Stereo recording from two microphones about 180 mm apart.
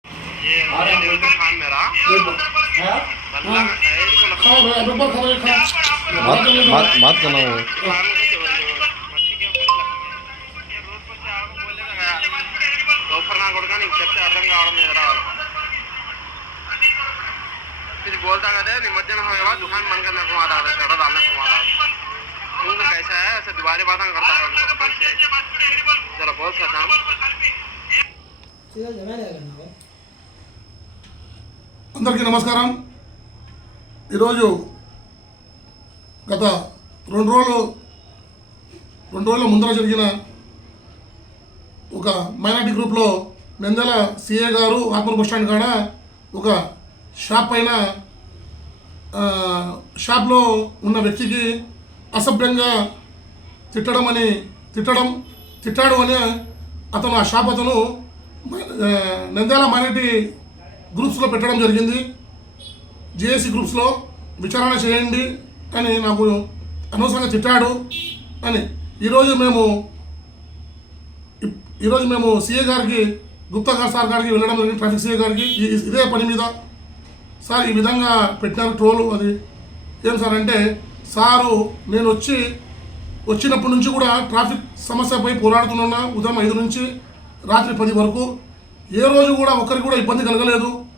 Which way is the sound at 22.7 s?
10° right (ahead or behind).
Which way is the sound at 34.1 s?
15° left (ahead or behind).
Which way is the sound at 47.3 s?
15° left (ahead or behind).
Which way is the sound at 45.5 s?
15° left (ahead or behind).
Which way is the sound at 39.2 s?
15° left (ahead or behind).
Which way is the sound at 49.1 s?
15° left (ahead or behind).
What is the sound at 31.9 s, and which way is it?
A man's voice, 15° left (ahead or behind).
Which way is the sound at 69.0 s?
15° left (ahead or behind).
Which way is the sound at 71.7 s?
15° left (ahead or behind).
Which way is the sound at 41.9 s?
15° left (ahead or behind).